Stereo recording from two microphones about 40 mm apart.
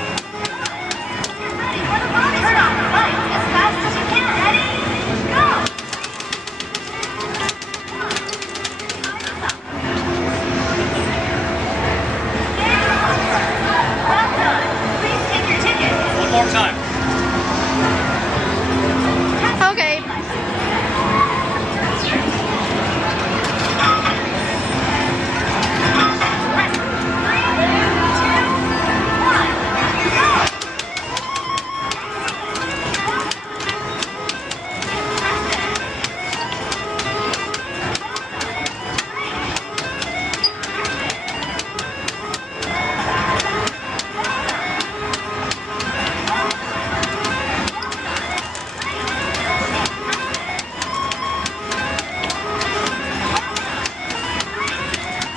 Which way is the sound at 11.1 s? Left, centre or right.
Centre.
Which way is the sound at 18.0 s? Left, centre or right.
Centre.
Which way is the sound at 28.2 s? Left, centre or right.
Centre.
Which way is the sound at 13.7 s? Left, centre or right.
Centre.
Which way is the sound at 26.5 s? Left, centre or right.
Centre.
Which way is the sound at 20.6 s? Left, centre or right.
Centre.